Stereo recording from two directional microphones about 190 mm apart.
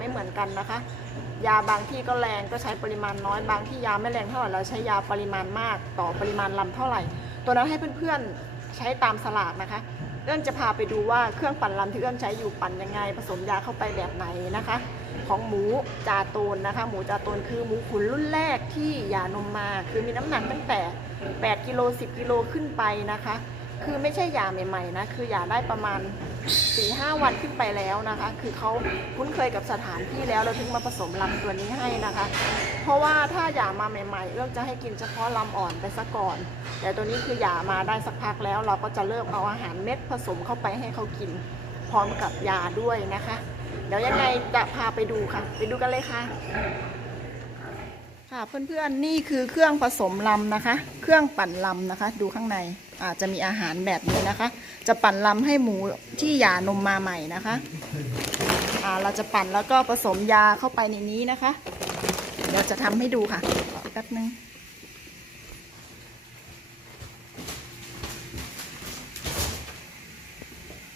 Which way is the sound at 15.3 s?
15° right (ahead or behind).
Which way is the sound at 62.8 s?
10° right (ahead or behind).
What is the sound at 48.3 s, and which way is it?
A woman's voice, centre (ahead or behind).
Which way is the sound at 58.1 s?
Centre (ahead or behind).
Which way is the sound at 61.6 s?
5° right (ahead or behind).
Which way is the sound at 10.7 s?
10° right (ahead or behind).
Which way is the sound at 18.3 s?
Centre (ahead or behind).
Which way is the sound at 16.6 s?
5° right (ahead or behind).